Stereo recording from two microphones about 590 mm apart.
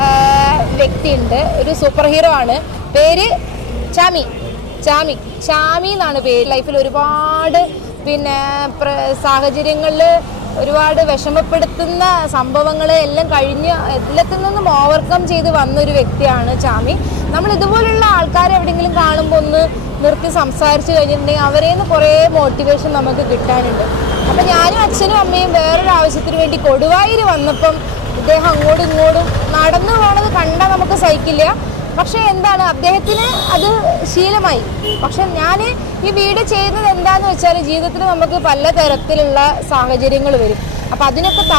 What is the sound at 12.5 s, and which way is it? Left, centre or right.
Speech, left.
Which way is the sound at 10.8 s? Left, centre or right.
Left.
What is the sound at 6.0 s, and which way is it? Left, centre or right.
Speech, left.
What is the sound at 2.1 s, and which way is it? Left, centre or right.
Speech, left.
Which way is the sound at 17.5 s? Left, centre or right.
Left.